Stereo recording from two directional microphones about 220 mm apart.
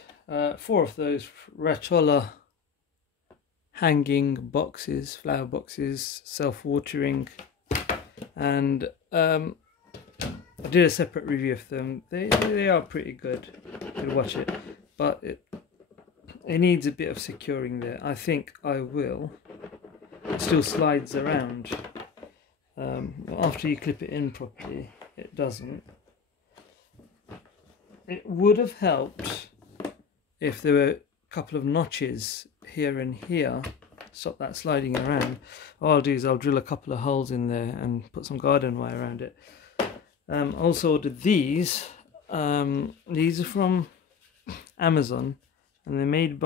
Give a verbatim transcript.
uh, four of those Rachola hanging boxes, flower boxes, self-watering, and um, I did a separate review of them. They they are pretty good. You'll watch it, but it it needs a bit of securing there. I think I will. It still slides around. Um, after you clip it in properly, it doesn't. It would have helped if there were a couple of notches here and here, stop that sliding around. All I'll do is I'll drill a couple of holes in there and put some garden wire around it. Um, also ordered these. Um, these are from Amazon, and they're made by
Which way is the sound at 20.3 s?
50° left (ahead or behind).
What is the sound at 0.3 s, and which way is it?
Speech, 50° left (ahead or behind).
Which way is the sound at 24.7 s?
50° left (ahead or behind).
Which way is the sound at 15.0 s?
50° left (ahead or behind).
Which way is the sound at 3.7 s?
40° left (ahead or behind).